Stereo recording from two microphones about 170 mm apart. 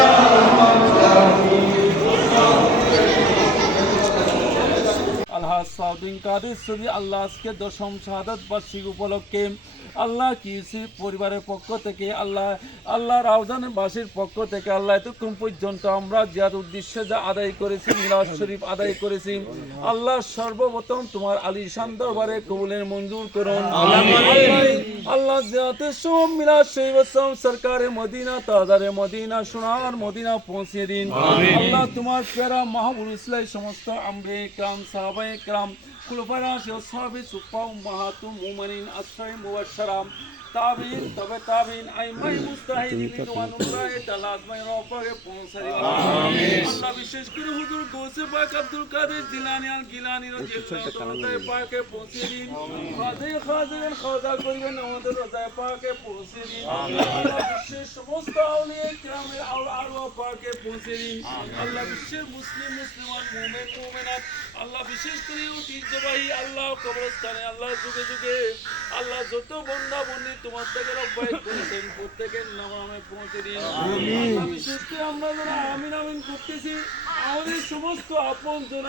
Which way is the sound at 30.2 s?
25° left (ahead or behind).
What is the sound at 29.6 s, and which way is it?
Speech, 10° left (ahead or behind).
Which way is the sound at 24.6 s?
25° right (ahead or behind).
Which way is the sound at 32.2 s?
40° left (ahead or behind).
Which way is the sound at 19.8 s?
Centre (ahead or behind).